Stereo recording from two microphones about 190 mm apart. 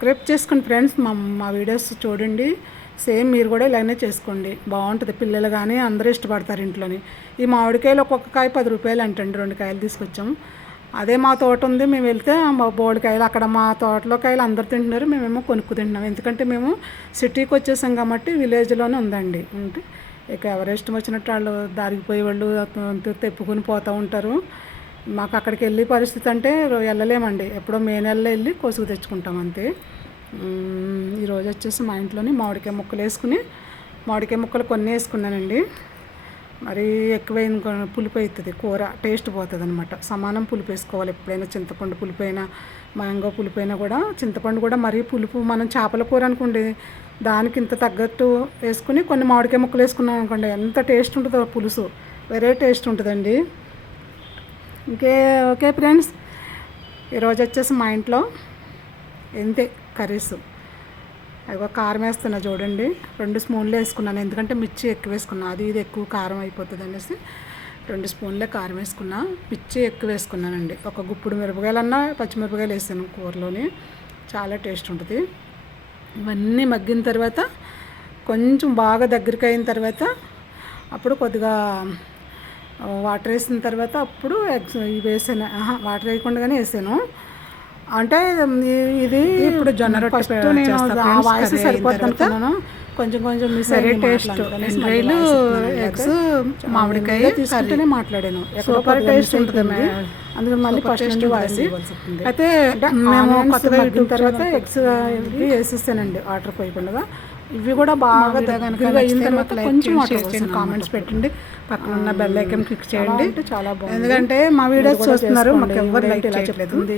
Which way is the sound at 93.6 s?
10° left (ahead or behind).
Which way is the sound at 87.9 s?
10° left (ahead or behind).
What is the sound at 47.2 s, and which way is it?
Speech, 10° left (ahead or behind).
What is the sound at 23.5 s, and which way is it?
Speech, 10° left (ahead or behind).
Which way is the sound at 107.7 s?
10° left (ahead or behind).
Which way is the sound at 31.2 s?
15° left (ahead or behind).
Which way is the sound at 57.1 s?
10° left (ahead or behind).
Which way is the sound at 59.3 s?
10° left (ahead or behind).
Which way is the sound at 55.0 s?
20° left (ahead or behind).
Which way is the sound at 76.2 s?
10° left (ahead or behind).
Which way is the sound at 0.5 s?
10° left (ahead or behind).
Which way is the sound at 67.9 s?
5° left (ahead or behind).